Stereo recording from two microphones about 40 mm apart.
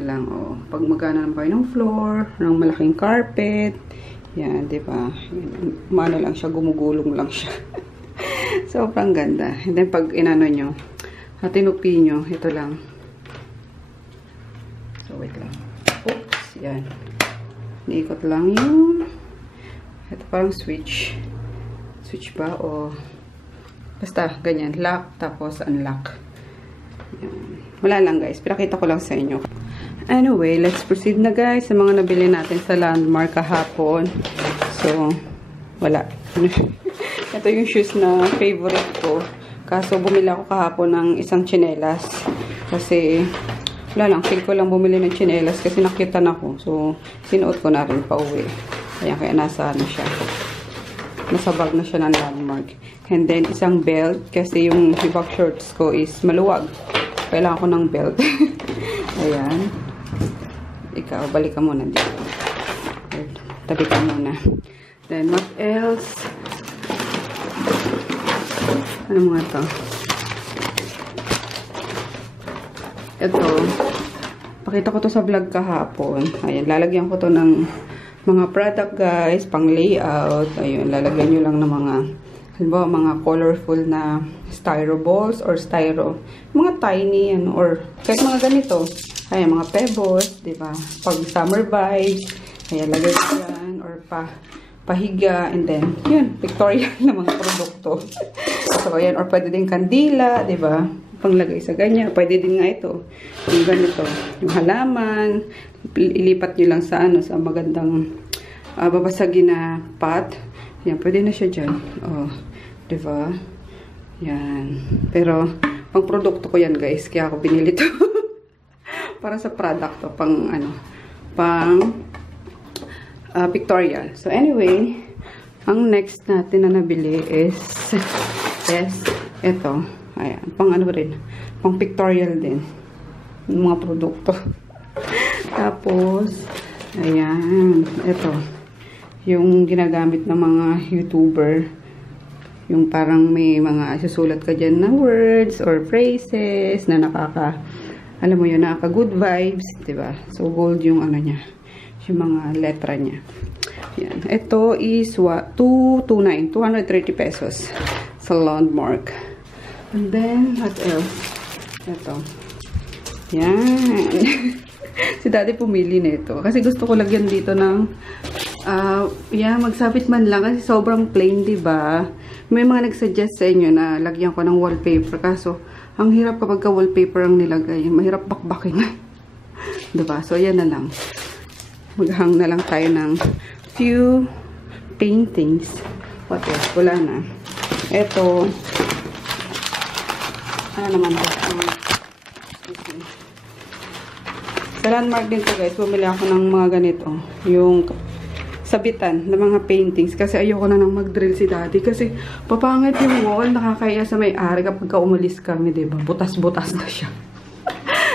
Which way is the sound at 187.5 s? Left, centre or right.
Centre.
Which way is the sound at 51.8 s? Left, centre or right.
Centre.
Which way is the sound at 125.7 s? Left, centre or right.
Left.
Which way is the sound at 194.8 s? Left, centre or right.
Centre.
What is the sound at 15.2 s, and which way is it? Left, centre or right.
Speech, centre.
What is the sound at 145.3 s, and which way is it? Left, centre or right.
A woman's voice, left.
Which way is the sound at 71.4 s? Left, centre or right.
Centre.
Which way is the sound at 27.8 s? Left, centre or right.
Centre.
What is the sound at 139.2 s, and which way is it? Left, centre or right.
A woman's voice, left.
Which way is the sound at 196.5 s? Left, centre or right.
Centre.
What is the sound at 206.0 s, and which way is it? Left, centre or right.
Speech, centre.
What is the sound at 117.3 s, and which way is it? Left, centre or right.
Speech, centre.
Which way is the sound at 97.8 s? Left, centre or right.
Centre.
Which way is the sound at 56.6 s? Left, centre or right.
Centre.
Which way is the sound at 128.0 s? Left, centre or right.
Centre.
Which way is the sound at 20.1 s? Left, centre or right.
Centre.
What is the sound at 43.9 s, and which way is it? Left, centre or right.
Speech, centre.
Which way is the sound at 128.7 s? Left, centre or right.
Centre.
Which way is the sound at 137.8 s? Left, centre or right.
Centre.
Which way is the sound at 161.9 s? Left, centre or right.
Centre.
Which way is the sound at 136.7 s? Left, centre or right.
Centre.